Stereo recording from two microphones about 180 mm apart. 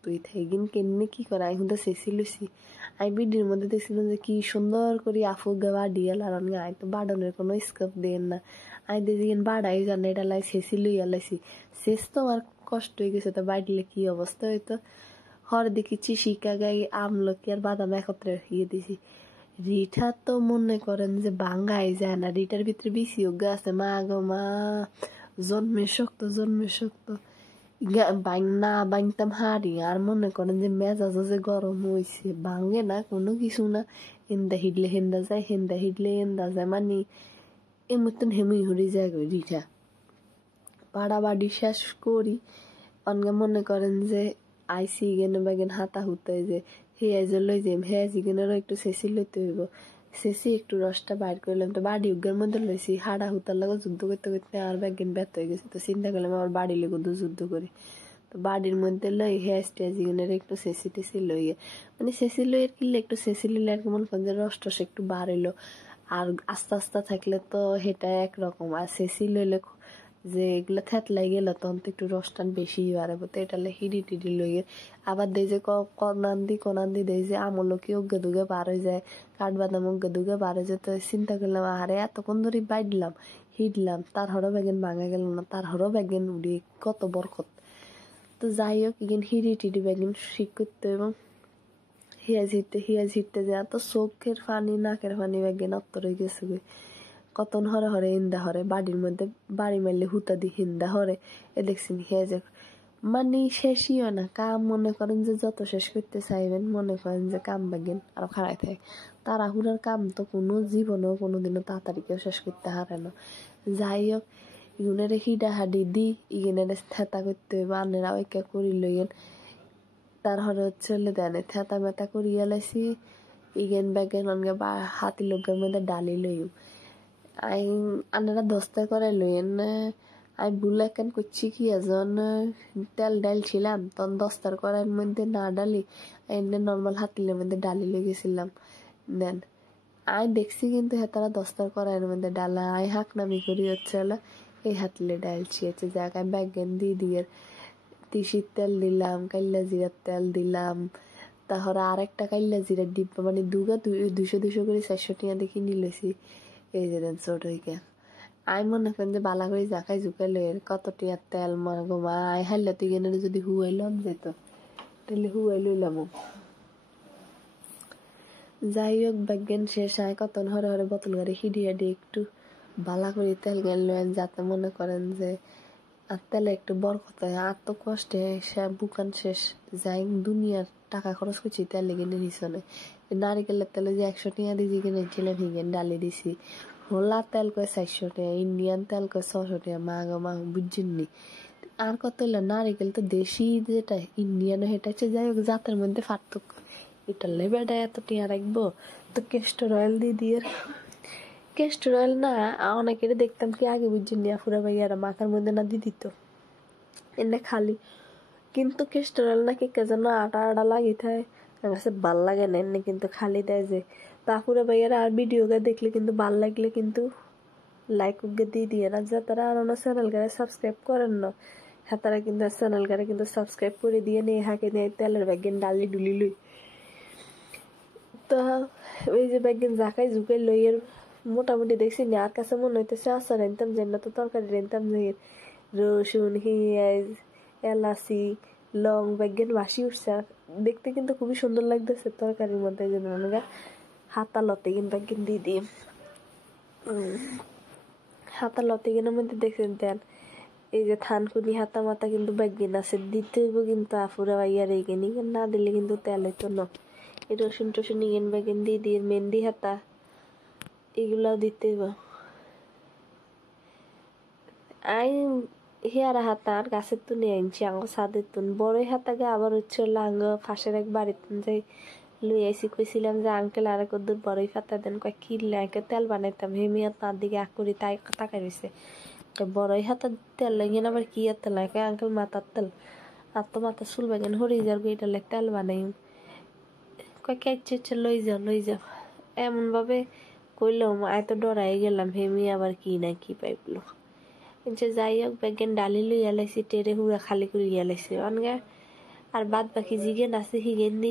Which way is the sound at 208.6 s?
5° left (ahead or behind).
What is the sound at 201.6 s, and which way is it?
A woman's voice, 5° right (ahead or behind).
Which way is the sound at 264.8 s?
Centre (ahead or behind).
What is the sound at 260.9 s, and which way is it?
Speech, centre (ahead or behind).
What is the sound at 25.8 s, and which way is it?
Speech, 10° left (ahead or behind).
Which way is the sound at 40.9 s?
15° left (ahead or behind).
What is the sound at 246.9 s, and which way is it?
Speech, 10° left (ahead or behind).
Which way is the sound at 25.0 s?
10° left (ahead or behind).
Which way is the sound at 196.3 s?
10° left (ahead or behind).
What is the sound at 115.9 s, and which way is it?
Speech, 15° left (ahead or behind).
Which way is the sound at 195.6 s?
Centre (ahead or behind).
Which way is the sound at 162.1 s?
20° left (ahead or behind).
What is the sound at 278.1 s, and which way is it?
A woman's voice, 5° right (ahead or behind).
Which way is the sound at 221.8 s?
10° left (ahead or behind).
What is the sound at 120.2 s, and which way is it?
Speech, 15° left (ahead or behind).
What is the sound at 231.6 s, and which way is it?
Speech, 5° left (ahead or behind).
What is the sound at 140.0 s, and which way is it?
Speech, 20° left (ahead or behind).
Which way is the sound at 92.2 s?
10° left (ahead or behind).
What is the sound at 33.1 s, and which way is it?
Speech, centre (ahead or behind).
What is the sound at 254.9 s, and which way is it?
Speech, 5° left (ahead or behind).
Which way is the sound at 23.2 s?
10° left (ahead or behind).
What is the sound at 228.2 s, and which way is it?
Speech, 5° left (ahead or behind).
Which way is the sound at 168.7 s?
10° left (ahead or behind).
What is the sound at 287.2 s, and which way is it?
A woman's voice, centre (ahead or behind).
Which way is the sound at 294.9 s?
Centre (ahead or behind).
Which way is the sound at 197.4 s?
5° right (ahead or behind).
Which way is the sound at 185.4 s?
15° left (ahead or behind).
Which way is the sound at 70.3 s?
10° left (ahead or behind).